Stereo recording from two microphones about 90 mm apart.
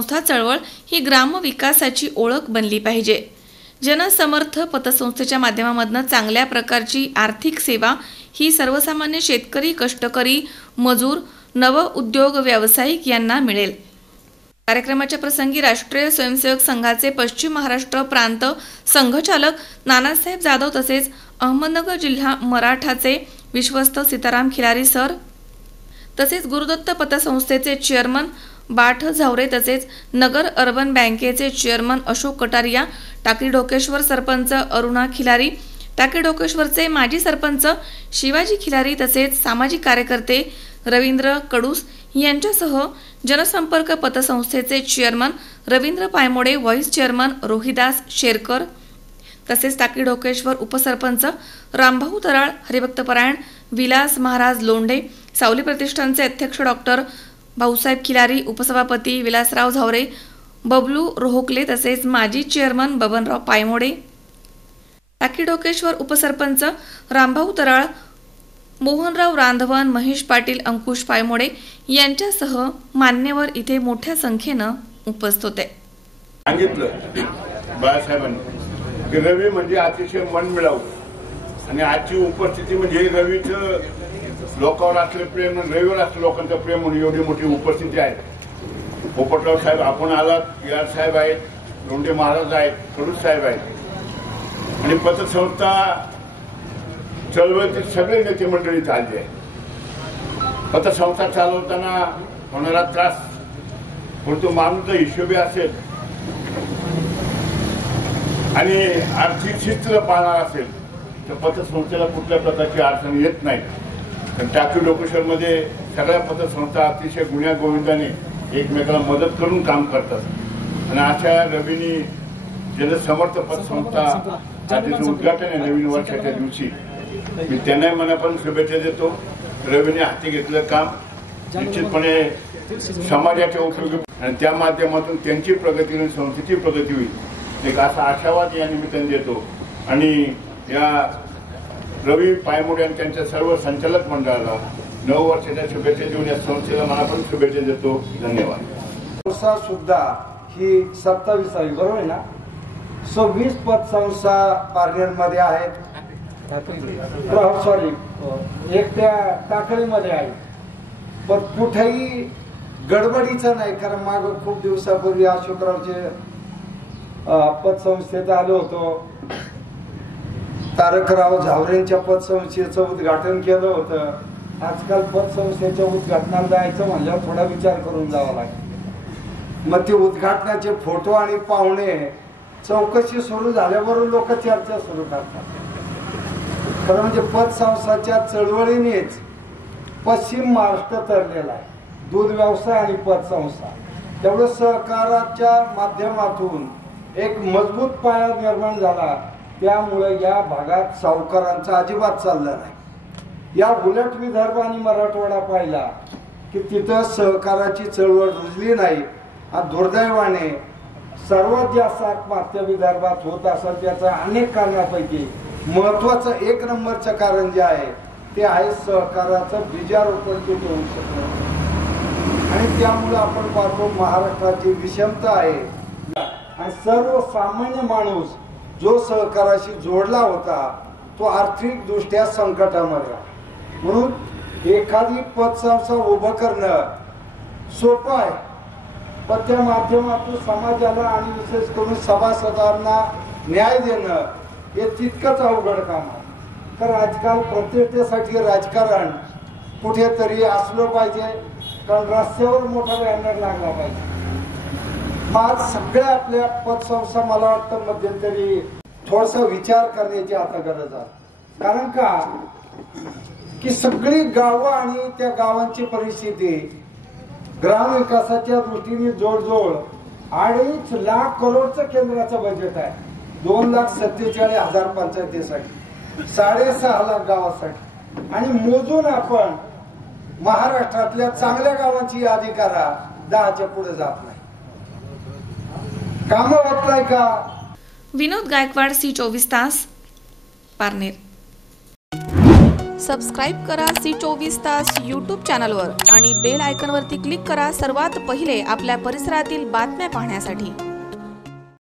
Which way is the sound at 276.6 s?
15° left (ahead or behind).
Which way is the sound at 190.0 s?
25° right (ahead or behind).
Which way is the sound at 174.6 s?
20° right (ahead or behind).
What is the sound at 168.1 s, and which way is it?
Speech, 25° right (ahead or behind).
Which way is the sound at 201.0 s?
25° right (ahead or behind).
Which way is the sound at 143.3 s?
20° right (ahead or behind).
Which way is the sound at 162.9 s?
25° right (ahead or behind).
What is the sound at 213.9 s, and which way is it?
A man's voice, 20° right (ahead or behind).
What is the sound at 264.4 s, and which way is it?
Speech, 20° right (ahead or behind).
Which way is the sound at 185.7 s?
20° right (ahead or behind).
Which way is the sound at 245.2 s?
25° right (ahead or behind).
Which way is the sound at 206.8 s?
25° right (ahead or behind).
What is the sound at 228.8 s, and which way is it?
A man's voice, 25° right (ahead or behind).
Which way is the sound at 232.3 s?
25° right (ahead or behind).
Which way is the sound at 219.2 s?
25° right (ahead or behind).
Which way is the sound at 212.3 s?
25° right (ahead or behind).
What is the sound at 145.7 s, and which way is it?
A man's voice, 20° right (ahead or behind).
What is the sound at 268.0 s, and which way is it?
Speech, 25° right (ahead or behind).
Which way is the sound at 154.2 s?
25° right (ahead or behind).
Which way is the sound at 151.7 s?
25° right (ahead or behind).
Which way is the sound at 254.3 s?
25° right (ahead or behind).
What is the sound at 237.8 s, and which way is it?
A man's voice, 30° right (ahead or behind).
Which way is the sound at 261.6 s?
25° right (ahead or behind).